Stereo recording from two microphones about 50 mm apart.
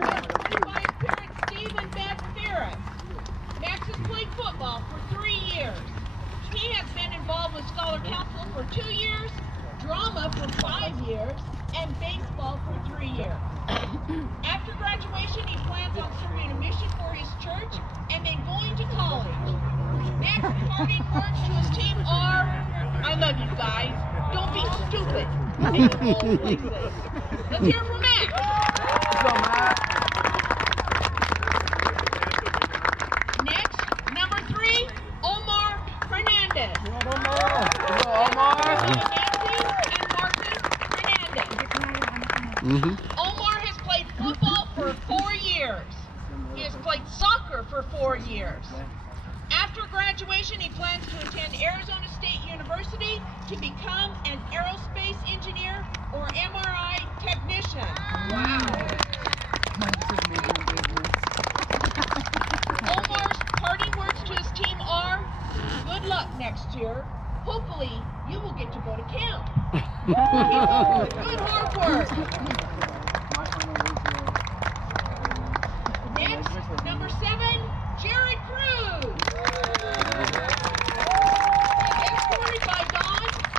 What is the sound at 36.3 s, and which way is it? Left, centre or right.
Chop, left.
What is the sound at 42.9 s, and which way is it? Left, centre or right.
Children playing, centre.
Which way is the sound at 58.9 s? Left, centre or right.
Left.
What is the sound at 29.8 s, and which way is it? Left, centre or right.
Applause, left.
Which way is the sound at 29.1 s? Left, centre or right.
Left.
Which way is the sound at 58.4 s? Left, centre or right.
Left.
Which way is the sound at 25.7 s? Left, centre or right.
Left.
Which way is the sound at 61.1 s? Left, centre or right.
Left.